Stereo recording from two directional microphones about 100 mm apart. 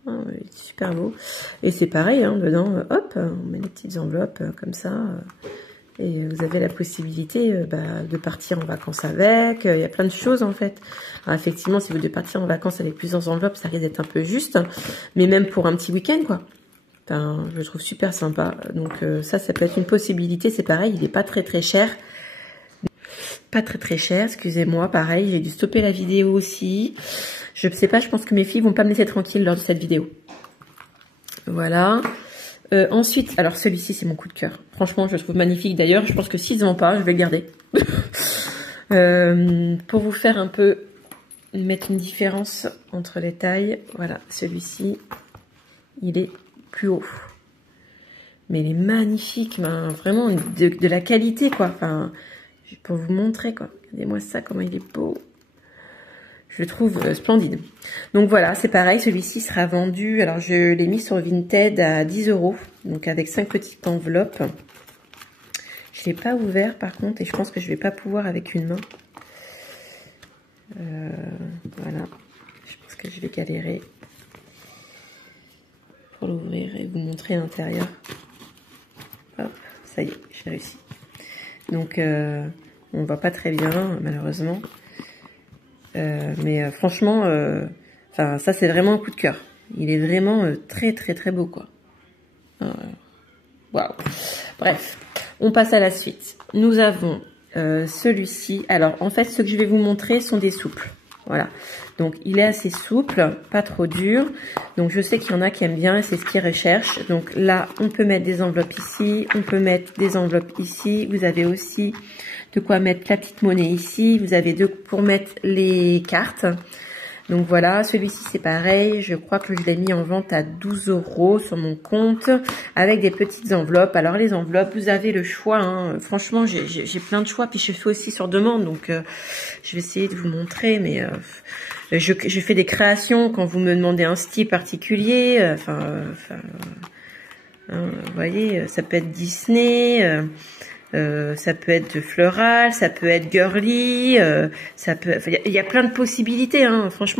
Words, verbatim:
Oh, il est super beau. Et c'est pareil, hein, dedans, hop, on met des petites enveloppes comme ça. Et vous avez la possibilité bah, de partir en vacances avec. Il y a plein de choses en fait. Alors, effectivement, si vous devez partir en vacances avec plusieurs enveloppes, ça risque d'être un peu juste. Mais même pour un petit week-end, quoi. Enfin, je le trouve super sympa. Donc euh, ça, ça peut être une possibilité. C'est pareil, il n'est pas très très cher. Pas très très cher, excusez-moi. Pareil, j'ai dû stopper la vidéo aussi. Je ne sais pas, je pense que mes filles vont pas me laisser tranquille lors de cette vidéo. Voilà. Euh, ensuite, alors celui-ci, c'est mon coup de cœur. Franchement, je le trouve magnifique. D'ailleurs, je pense que s'il ne se vend pas, je vais le garder. euh, pour vous faire un peu, mettre une différence entre les tailles. Voilà, celui-ci, il est plus haut. Mais il est magnifique, ben, vraiment de, de la qualité, quoi. Enfin, pour vous montrer, quoi. Regardez-moi ça, comment il est beau. Je le trouve euh, splendide. Donc voilà, c'est pareil, celui-ci sera vendu. Alors je l'ai mis sur Vinted à dix euros. Donc avec cinq petites enveloppes. Je ne l'ai pas ouvert par contre. Et je pense que je ne vais pas pouvoir avec une main. Euh, voilà. Je pense que je vais galérer pour l'ouvrir et vous montrer l'intérieur. Hop, ça y est, j'ai réussi. Donc euh, on ne voit pas très bien malheureusement. Euh, mais euh, franchement, euh, enfin ça c'est vraiment un coup de cœur. Il est vraiment euh, très très très beau quoi. Waouh. Wow. Bref, on passe à la suite. Nous avons euh, celui-ci. Alors en fait, ce que je vais vous montrer sont des souples. Voilà. Donc il est assez souple, pas trop dur. Donc je sais qu'il y en a qui aiment bien et c'est ce qu'ils recherchent. Donc là, on peut mettre des enveloppes ici, on peut mettre des enveloppes ici. Vous avez aussi de quoi mettre la petite monnaie ici. Vous avez de pour mettre les cartes. Donc voilà, celui-ci c'est pareil. Je crois que je l'ai mis en vente à douze euros sur mon compte avec des petites enveloppes. Alors les enveloppes, vous avez le choix. Hein. Franchement, j'ai plein de choix. Puis je fais aussi sur demande. Donc euh, je vais essayer de vous montrer. Mais euh, je, je fais des créations quand vous me demandez un style particulier. Enfin, euh, enfin euh, vous voyez, ça peut être Disney. Euh, Euh, ça peut être floral, ça peut être girly, euh, ça peut, il y, y a plein de possibilités, hein, franchement.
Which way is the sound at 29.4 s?
50° left (ahead or behind).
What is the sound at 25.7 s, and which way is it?
Speech, 65° left (ahead or behind).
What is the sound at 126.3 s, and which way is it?
Speech, 40° right (ahead or behind).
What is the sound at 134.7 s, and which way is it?
Speech, 35° right (ahead or behind).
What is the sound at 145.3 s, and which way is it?
Speech, 25° right (ahead or behind).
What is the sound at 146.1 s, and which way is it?
Speech, 35° right (ahead or behind).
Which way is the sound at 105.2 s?
30° left (ahead or behind).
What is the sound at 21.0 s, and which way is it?
Speech, 40° left (ahead or behind).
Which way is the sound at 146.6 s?
20° right (ahead or behind).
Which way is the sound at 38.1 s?
35° left (ahead or behind).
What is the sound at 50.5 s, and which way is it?
Speech, 35° left (ahead or behind).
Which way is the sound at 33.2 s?
40° left (ahead or behind).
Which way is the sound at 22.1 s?
30° left (ahead or behind).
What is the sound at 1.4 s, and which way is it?
A woman's voice, 40° left (ahead or behind).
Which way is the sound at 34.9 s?
50° left (ahead or behind).